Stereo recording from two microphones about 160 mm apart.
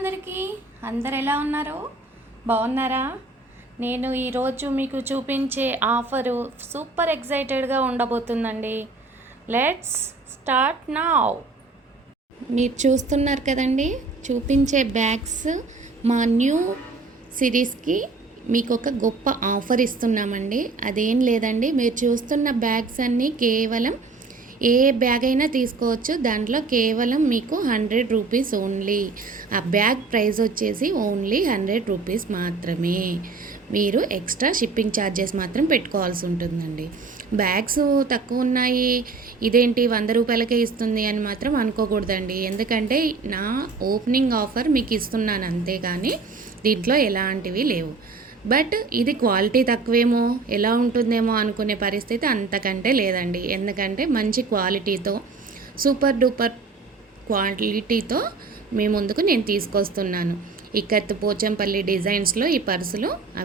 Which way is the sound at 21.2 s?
55° right (ahead or behind).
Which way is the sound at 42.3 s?
65° right (ahead or behind).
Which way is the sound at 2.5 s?
15° right (ahead or behind).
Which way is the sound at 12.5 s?
45° right (ahead or behind).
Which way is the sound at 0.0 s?
15° right (ahead or behind).